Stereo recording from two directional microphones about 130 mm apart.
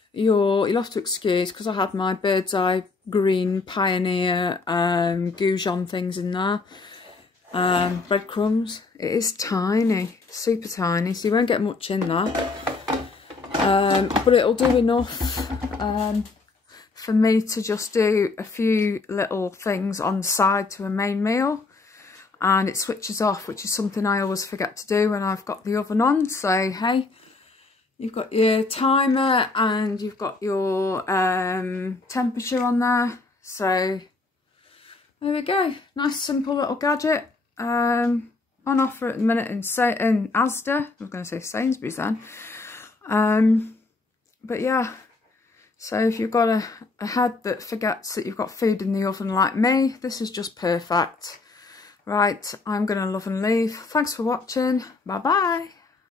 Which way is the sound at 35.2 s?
45° left (ahead or behind).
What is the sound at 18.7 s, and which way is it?
A woman's voice, 20° left (ahead or behind).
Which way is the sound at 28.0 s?
50° left (ahead or behind).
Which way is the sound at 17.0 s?
25° left (ahead or behind).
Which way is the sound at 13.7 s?
45° left (ahead or behind).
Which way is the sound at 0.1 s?
40° left (ahead or behind).